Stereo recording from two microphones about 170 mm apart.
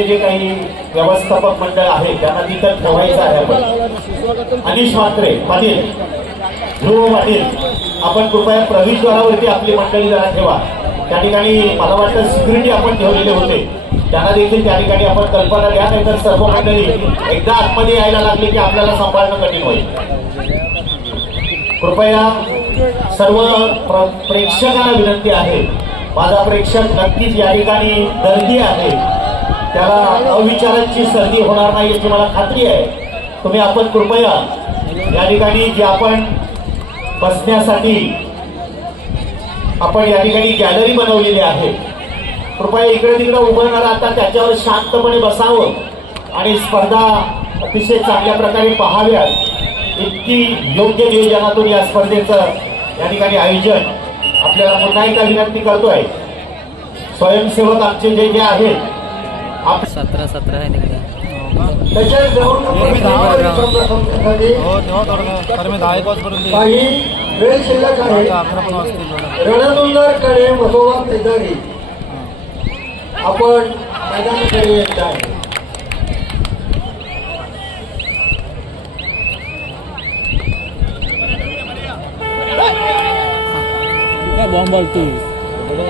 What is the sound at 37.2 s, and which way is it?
Speech, 20° right (ahead or behind).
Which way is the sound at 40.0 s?
15° right (ahead or behind).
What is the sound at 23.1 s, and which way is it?
Speech, 20° right (ahead or behind).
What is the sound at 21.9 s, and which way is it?
Speech, 10° right (ahead or behind).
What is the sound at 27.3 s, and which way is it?
Speech, 20° right (ahead or behind).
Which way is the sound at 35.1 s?
15° right (ahead or behind).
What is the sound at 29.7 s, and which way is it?
Speech, 20° right (ahead or behind).